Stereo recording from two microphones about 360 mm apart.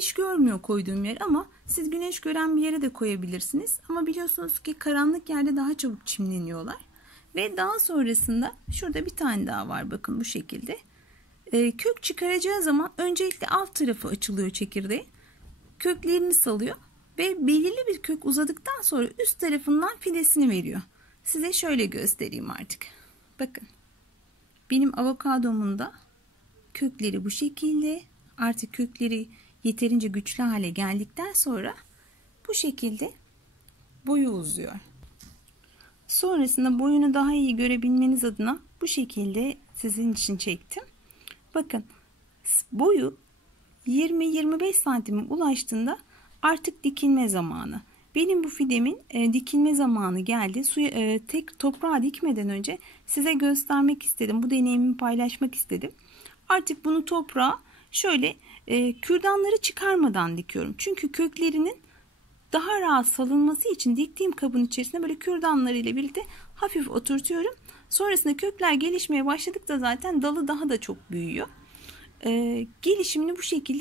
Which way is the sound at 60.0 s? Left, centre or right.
Right.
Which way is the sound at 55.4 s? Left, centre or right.
Right.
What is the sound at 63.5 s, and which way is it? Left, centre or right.
Speech, right.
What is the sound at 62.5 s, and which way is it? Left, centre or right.
A woman's voice, centre.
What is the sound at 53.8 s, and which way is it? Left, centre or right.
Speech, right.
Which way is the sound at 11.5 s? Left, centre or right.
Centre.